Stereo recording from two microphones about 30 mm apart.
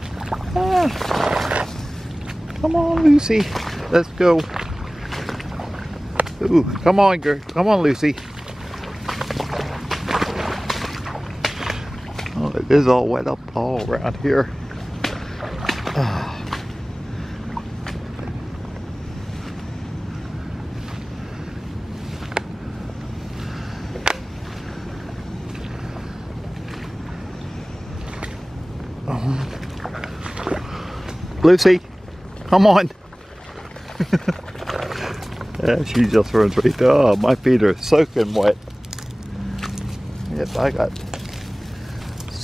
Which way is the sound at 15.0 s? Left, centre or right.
Centre.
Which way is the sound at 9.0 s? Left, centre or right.
Centre.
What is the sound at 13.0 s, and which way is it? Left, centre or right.
Speech, centre.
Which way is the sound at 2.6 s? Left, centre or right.
Centre.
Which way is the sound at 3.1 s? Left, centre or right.
Right.